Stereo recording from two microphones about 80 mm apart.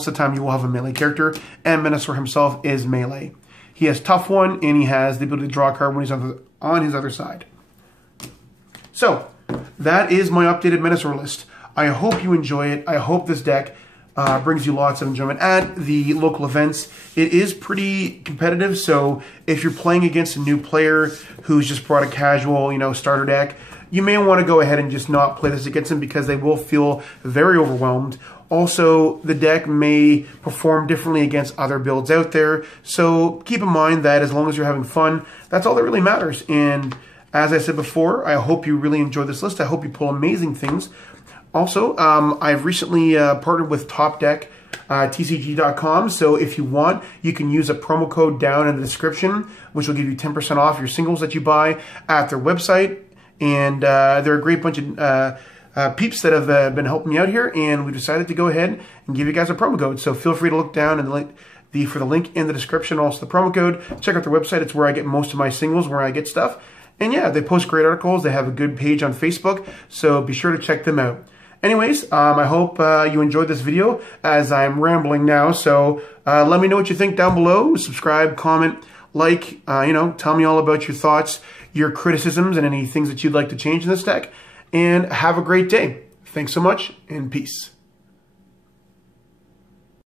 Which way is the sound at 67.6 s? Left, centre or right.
Centre.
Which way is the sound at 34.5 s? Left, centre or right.
Left.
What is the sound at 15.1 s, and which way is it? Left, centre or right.
Speech, centre.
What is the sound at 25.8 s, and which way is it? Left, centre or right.
Speech, centre.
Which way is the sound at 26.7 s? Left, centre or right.
Centre.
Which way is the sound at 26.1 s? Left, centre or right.
Right.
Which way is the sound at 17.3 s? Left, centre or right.
Centre.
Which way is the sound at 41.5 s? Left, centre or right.
Centre.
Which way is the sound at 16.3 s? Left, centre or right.
Right.